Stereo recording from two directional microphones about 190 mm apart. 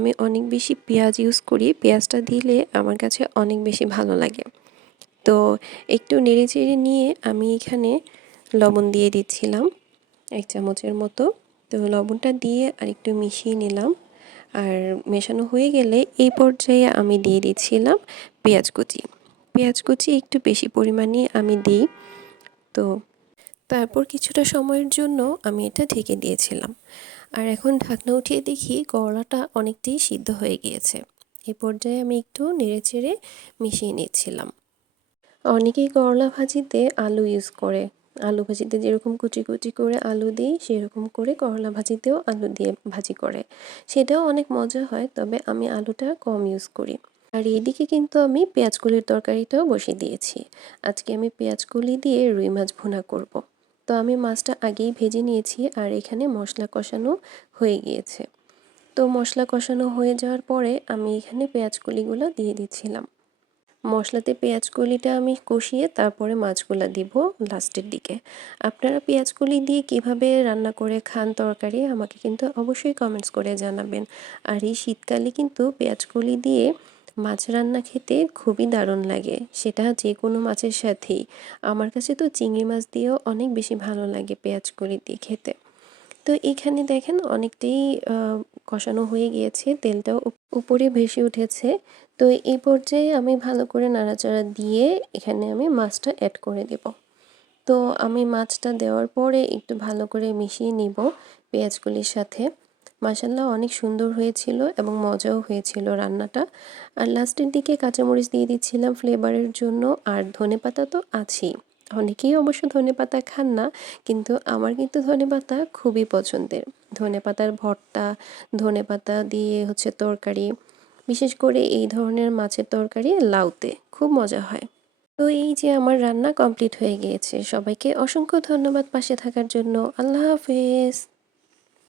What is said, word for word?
আমি অনেক বেশি পেঁয়াজ ইউজ করি, পেঁয়াজটা দিলে আমার কাছে অনেক বেশি ভালো লাগে। তো একটু নেড়ে চেড়ে নিয়ে আমি এখানে লবণ দিয়ে দিচ্ছিলাম এক চামচের মতো। তো লবণটা দিয়ে আর একটু মিশিয়ে নিলাম। আর মেশানো হয়ে গেলে এই পর্যায়ে আমি দিয়ে দিচ্ছিলাম পেঁয়াজ কুচি। পেঁয়াজ কুচি একটু বেশি পরিমাণে আমি দিই। তো তারপর কিছুটা সময়ের জন্য আমি এটা ঢেকে দিয়েছিলাম। আর এখন ঢাকনা উঠিয়ে দেখি করলাটা অনেকটাই সিদ্ধ হয়ে গিয়েছে। এই পর্যায়ে আমি একটু নেড়েচেড়ে মিশিয়ে নিচ্ছিলাম। অনেকেই করলা ভাজিতে আলু ইউজ করে, আলু ভাজিতে যেরকম কুচি কুচি করে আলু দিই সেরকম করে করলা ভাজিতেও আলু দিয়ে ভাজি করে, সেটাও অনেক মজা হয়। তবে আমি আলুটা কম ইউজ করি। আর এইদিকে কিন্তু আমি পেঁয়াজকলির তরকারিটাও বসিয়ে দিয়েছি। আজকে আমি পেঁয়াজকলি দিয়ে রুই মাছ ভুনা করব। তো আমি মাছটা আগেই ভেজে নিয়েছি আর এখানে মশলা কষানো হয়ে গিয়েছে। তো মশলা কষানো হয়ে যাওয়ার পরে আমি এখানে পেঁয়াজকলিগুলো দিয়ে দিচ্ছিলাম। মশলাতে পেঁয়াজকলিটা আমি কষিয়ে তারপরে মাছগুলো দিব লাস্টের দিকে। আপনারা পেঁয়াজকলি দিয়ে কিভাবে রান্না করে খান তরকারি আমাকে কিন্তু অবশ্যই কমেন্টস করে জানাবেন। আর এই শীতকালে কিন্তু পেঁয়াজকলি দিয়ে মাছ রান্না খেতে খুবই দারুণ লাগে, সেটা যে কোনো মাছের সাথেই। আমার কাছে তো চিংড়ি মাছ দিয়েও অনেক বেশি ভালো লাগে পেঁয়াজকলি দিয়ে খেতে। তো এখানে দেখেন অনেকটাই কষানো হয়ে গিয়েছে, তেলটাও উপরে ভেসে উঠেছে। তো এই পর্যায়ে আমি ভালো করে নাড়াচাড়া দিয়ে এখানে আমি মাছটা অ্যাড করে দেব। তো আমি মাছটা দেওয়ার পরে একটু ভালো করে মিশিয়ে নিব পেঁয়াজগুলির সাথে। মাশাআল্লাহ অনেক সুন্দর হয়েছিল এবং মজাও হয়েছিল রান্নাটা। আর লাস্টের দিকে কাঁচামরিচ দিয়ে দিচ্ছিলাম ফ্লেভারের জন্য। আর ধনেপাতা তো আছেই, অনেকেই অবশ্য ধনেপাতা খান না, কিন্তু আমার কিন্তু ধনেপাতা খুবই পছন্দের। ধনেপাতার ভর্তা, ধনেপাতা দিয়ে হচ্ছে তরকারি, বিশেষ করে এই ধরনের মাছের তরকারি লাউতে খুব মজা হয়। তো এই যে আমার রান্না কমপ্লিট হয়ে গিয়েছে। সবাইকে অসংখ্য ধন্যবাদ পাশে থাকার জন্য। আল্লাহ হাফেজ।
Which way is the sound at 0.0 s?
50° right (ahead or behind).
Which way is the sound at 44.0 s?
35° right (ahead or behind).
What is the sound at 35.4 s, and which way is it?
Speech, 40° right (ahead or behind).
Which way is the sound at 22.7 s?
50° right (ahead or behind).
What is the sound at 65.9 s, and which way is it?
Speech, 35° right (ahead or behind).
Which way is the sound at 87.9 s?
35° right (ahead or behind).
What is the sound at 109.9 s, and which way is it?
Speech, 35° right (ahead or behind).